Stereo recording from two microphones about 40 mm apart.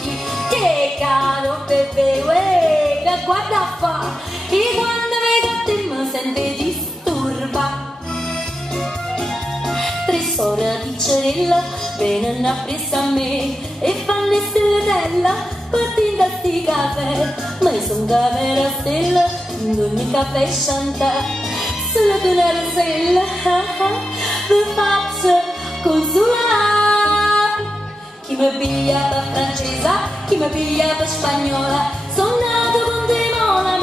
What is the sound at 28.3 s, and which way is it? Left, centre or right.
Music, centre.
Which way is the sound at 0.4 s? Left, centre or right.
Centre.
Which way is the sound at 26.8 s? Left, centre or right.
Centre.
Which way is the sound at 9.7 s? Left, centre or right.
Centre.